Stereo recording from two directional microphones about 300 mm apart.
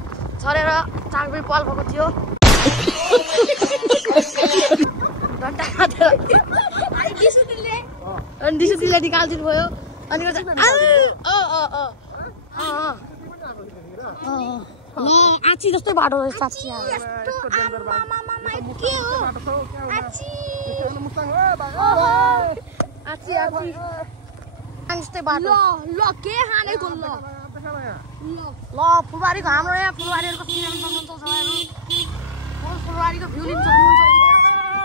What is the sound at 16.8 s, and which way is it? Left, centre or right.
Speech, right.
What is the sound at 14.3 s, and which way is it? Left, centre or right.
A woman's voice, centre.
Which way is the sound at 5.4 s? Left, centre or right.
Centre.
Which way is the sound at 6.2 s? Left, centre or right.
Left.